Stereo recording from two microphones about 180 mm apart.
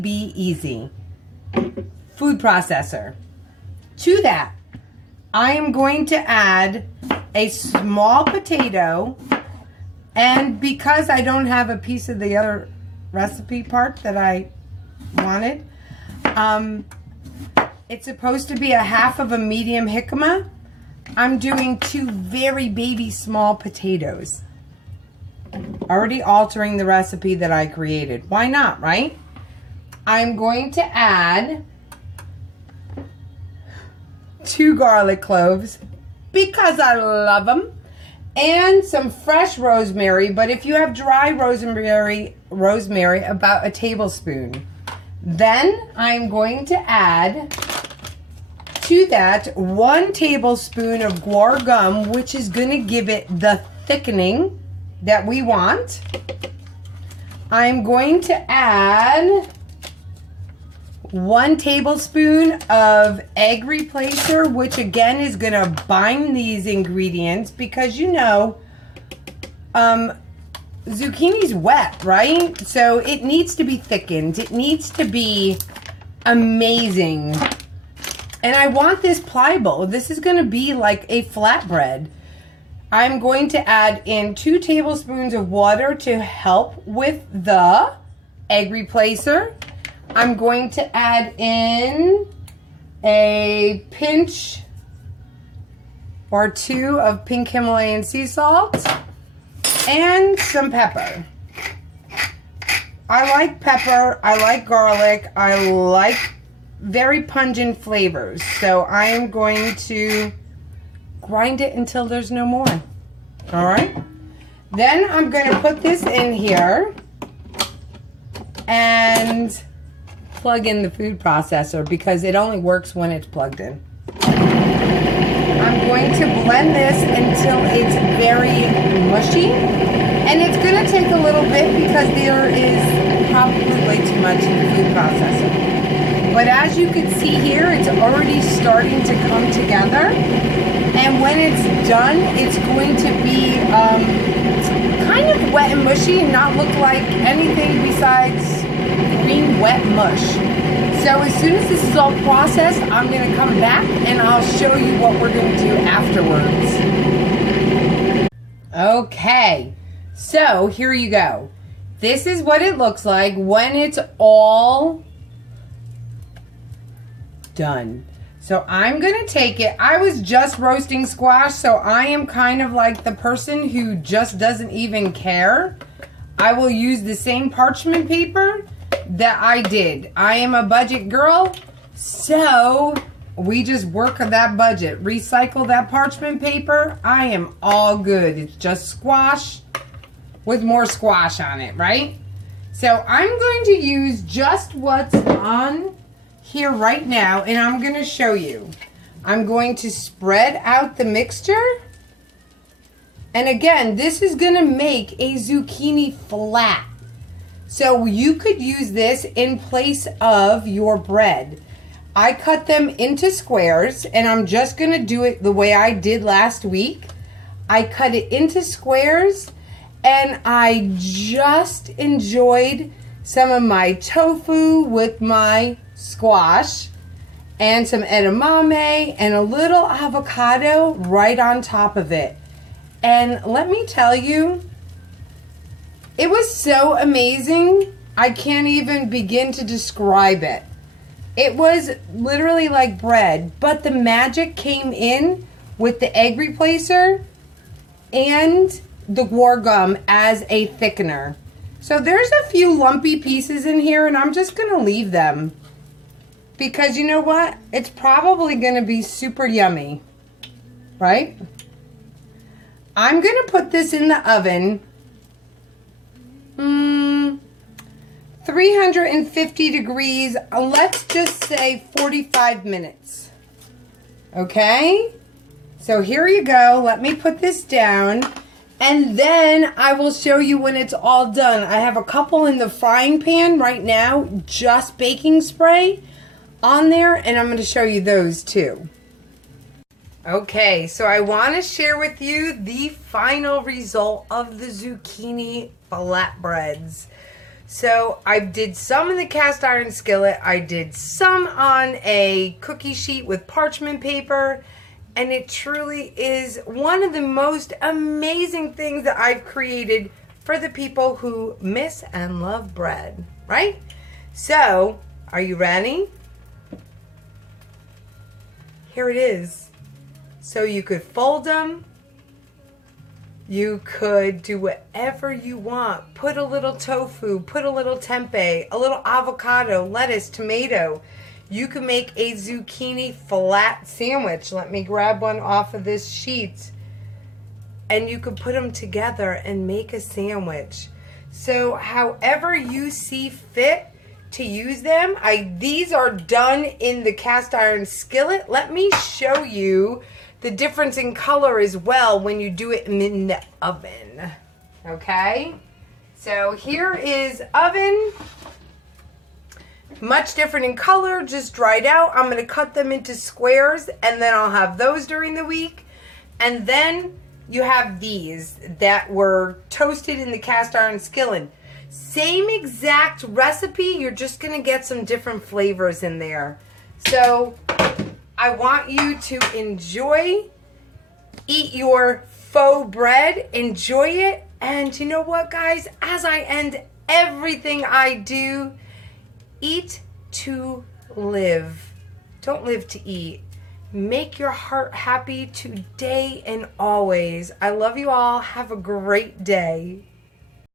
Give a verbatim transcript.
Be easy. Food processor. To that, I am going to add a small potato, and because I don't have a piece of the other recipe part that I wanted, um, it's supposed to be a half of a medium jicama. I'm doing two very baby small potatoes. Already altering the recipe that I created. Why not, right? I'm going to add two garlic cloves because I love them, and some fresh rosemary, but if you have dry rosemary, rosemary, about a tablespoon. Then I'm going to add to that one tablespoon of guar gum, which is going to give it the thickening that we want. I'm going to add one tablespoon of egg replacer, which again is going to bind these ingredients because, you know, um, zucchini's wet, right? So it needs to be thickened. It needs to be amazing. And I want this pliable. This is going to be like a flatbread. I'm going to add in two tablespoons of water to help with the egg replacer. I'm going to add in a pinch or two of pink Himalayan sea salt and some pepper. I like pepper, I like garlic, I like very pungent flavors. So I am going to grind it until there's no more. All right. Then I'm going to put this in here and plug in the food processor because it only works when it's plugged in. I'm going to blend this until it's very mushy, and it's going to take a little bit because there is probably way too much in the food processor. But as you can see here, it's already starting to come together, and when it's done, it's going to be um, kind of wet and mushy and not look like anything besides green wet mush. So as soon as this is all processed, I'm going to come back and I'll show you what we're going to do afterwards. Okay, so here you go. This is what it looks like when it's all done. So I'm going to take it. I was just roasting squash, so I am kind of like the person who just doesn't even care. I will use the same parchment paper that I did. I am a budget girl, so we just work that budget. Recycle that parchment paper. I am all good. It's just squash with more squash on it, right? So I'm going to use just what's on here right now, and I'm going to show you. I'm going to spread out the mixture And again, this is going to make a zucchini flat. So you could use this in place of your bread. I cut them into squares, and I'm just going to do it the way I did last week. I cut it into squares, and I just enjoyed some of my tofu with my squash and some edamame and a little avocado right on top of it. And let me tell you, it was so amazing, I can't even begin to describe it. It was literally like bread, but the magic came in with the egg replacer and the guar gum as a thickener. So there's a few lumpy pieces in here, and I'm just going to leave them. Because you know what? It's probably going to be super yummy. Right? I'm going to put this in the oven. Mm, three hundred fifty degrees. Let's just say forty-five minutes. Okay? So here you go. Let me put this down. And then I will show you when it's all done. I have a couple in the frying pan right now, just baking spray on there, and I'm going to show you those too. Okay, so I want to share with you the final result of the zucchini flatbreads. So I did some in the cast iron skillet, I did some on a cookie sheet with parchment paper, and it truly is one of the most amazing things that I've created for the people who miss and love bread, right? So, are you ready? Here it is. So you could fold them. You could do whatever you want. Put a little tofu, put a little tempeh, a little avocado, lettuce, tomato. You can make a zucchini flat sandwich. Let me grab one off of this sheet. And you could put them together and make a sandwich. So however you see fit to use them. I these are done in the cast iron skillet. Let me show you the difference in color as well when you do it in the oven. Okay? So here is oven. Much different in color, just dried out. I'm going to cut them into squares, and then I'll have those during the week. And then you have these that were toasted in the cast iron skillet. Same exact recipe, you're just going to get some different flavors in there. So I want you to enjoy, eat your faux bread, enjoy it. And you know what, guys? As I end everything I do, eat to live. Don't live to eat. Make your heart happy today and always. I love you all. Have a great day.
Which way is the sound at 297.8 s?
15° left (ahead or behind).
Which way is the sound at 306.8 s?
20° left (ahead or behind).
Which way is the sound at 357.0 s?
10° left (ahead or behind).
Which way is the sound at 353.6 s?
20° left (ahead or behind).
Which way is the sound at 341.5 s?
65° left (ahead or behind).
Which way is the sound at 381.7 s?
15° left (ahead or behind).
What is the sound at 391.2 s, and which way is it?
Speech, 20° left (ahead or behind).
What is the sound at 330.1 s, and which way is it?
A woman's voice, 15° left (ahead or behind).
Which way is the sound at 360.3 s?
15° left (ahead or behind).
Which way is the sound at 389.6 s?
20° left (ahead or behind).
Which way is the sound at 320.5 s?
20° left (ahead or behind).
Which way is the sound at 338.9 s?
15° left (ahead or behind).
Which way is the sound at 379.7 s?
15° left (ahead or behind).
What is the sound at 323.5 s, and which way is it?
A woman's voice, 20° left (ahead or behind).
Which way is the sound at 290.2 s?
20° left (ahead or behind).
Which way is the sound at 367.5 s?
20° left (ahead or behind).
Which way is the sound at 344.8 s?
15° left (ahead or behind).